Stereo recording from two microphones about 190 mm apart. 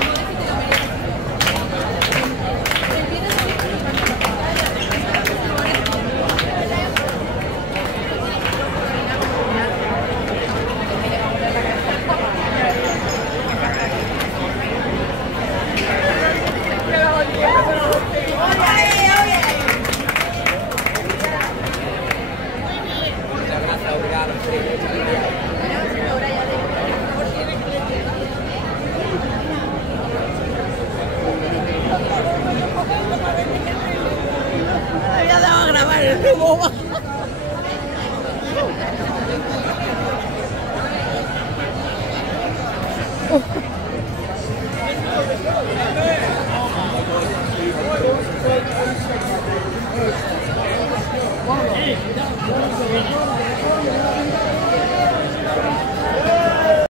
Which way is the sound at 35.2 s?
75° right (ahead or behind).